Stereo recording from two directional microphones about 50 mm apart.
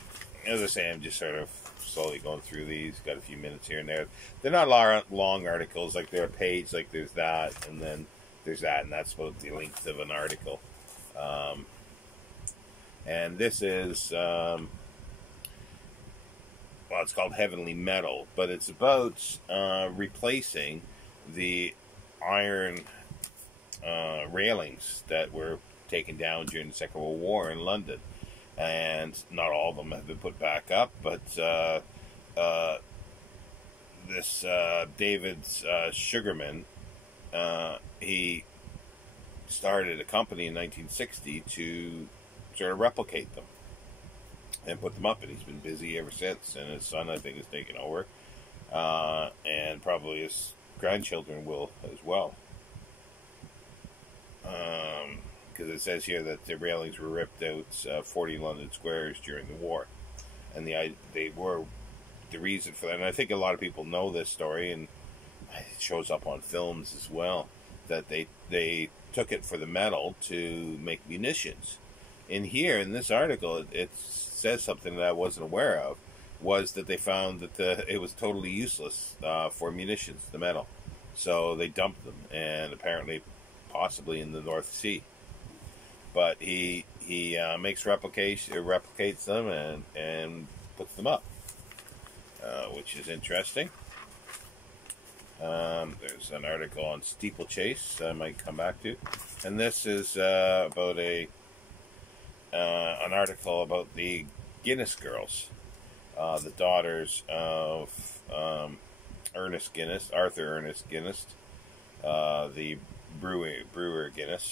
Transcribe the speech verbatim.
as I say, I'm just sort of slowly going through these. Got a few minutes here and there. They're not long, long articles. Like they're a page. Like there's that, and then there's that, and that's about the length of an article. Um, and this is, um, well, it's called Heavenly Metal, but it's about uh, replacing the iron uh, railings that were taken down during the Second World War in London. And not all of them have been put back up, but uh, uh, this uh, David uh, Sugarman, uh, he started a company in nineteen sixty to sort of replicate them and put them up, and he's been busy ever since. And his son, I think, has taken over, uh, and probably his grandchildren will as well. Um, because it says here that the railings were ripped out uh, forty London squares during the war, and the they were the reason for that. And I think a lot of people know this story, and it shows up on films as well. That they they took it for the metal to make munitions. In here, in this article, it, it says something that I wasn't aware of, was that they found that the it was totally useless uh, for munitions, the metal. So they dumped them, and apparently, possibly in the North Sea. But he he uh, makes replication, replicates them and and puts them up, uh, which is interesting. Um, there's an article on steeplechase I might come back to, and this is uh, about a uh, an article about the Guinness girls, uh, the daughters of um, Ernest Guinness, Arthur Ernest Guinness, uh, the brewer brewer Guinness.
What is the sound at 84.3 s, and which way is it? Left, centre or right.
Speech, centre.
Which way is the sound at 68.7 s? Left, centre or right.
Left.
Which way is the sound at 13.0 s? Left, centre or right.
Centre.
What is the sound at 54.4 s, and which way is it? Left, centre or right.
Speech, left.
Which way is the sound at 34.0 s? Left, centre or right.
Left.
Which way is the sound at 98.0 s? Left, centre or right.
Left.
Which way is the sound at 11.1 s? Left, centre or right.
Left.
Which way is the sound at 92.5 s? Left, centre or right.
Left.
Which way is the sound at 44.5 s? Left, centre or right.
Left.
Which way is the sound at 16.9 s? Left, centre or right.
Left.